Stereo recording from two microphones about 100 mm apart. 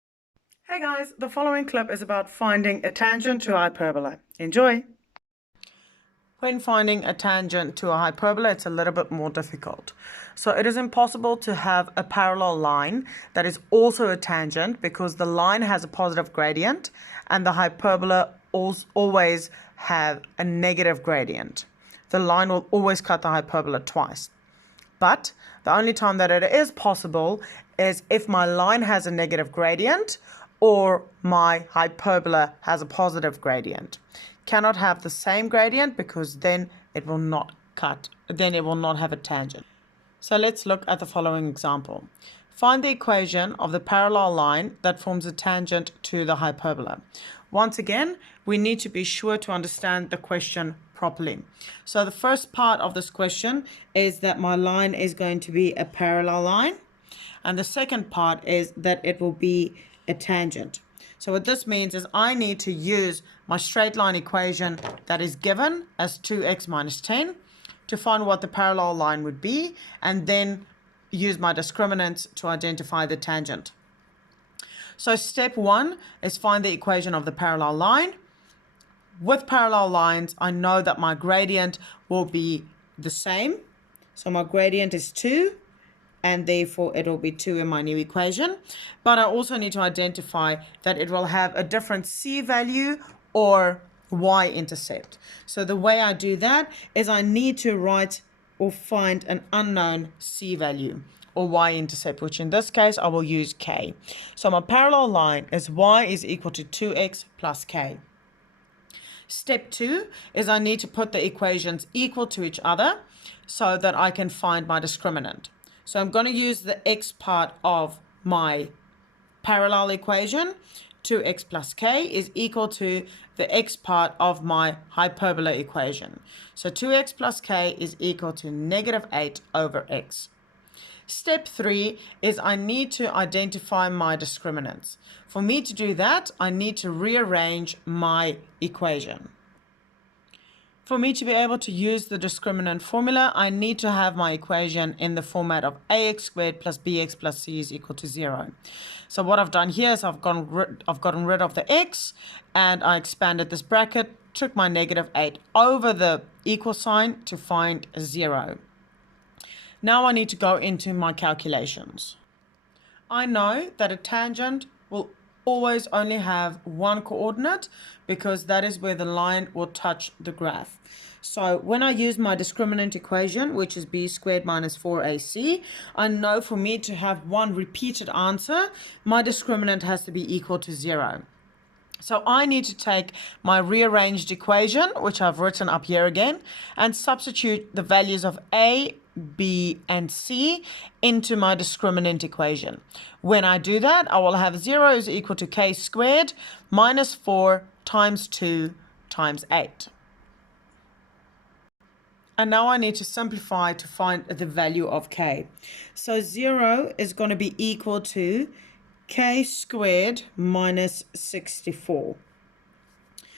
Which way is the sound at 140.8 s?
65° left (ahead or behind).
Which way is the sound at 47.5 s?
35° left (ahead or behind).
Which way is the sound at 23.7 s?
30° left (ahead or behind).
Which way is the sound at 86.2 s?
90° left.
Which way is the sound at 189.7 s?
60° left (ahead or behind).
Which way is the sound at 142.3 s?
60° left (ahead or behind).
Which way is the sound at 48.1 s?
5° left (ahead or behind).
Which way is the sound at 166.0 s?
50° left (ahead or behind).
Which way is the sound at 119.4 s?
65° left (ahead or behind).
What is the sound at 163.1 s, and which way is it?
Speech, 55° left (ahead or behind).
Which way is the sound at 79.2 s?
50° left (ahead or behind).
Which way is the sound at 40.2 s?
70° left (ahead or behind).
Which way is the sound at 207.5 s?
90° left.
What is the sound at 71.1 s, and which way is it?
Speech, 40° left (ahead or behind).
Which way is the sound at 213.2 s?
80° left.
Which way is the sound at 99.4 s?
90° left.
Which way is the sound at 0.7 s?
20° right (ahead or behind).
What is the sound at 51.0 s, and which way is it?
Speech, 40° left (ahead or behind).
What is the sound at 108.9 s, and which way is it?
Speech, 50° left (ahead or behind).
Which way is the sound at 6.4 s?
50° left (ahead or behind).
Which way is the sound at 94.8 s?
40° left (ahead or behind).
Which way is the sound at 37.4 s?
60° left (ahead or behind).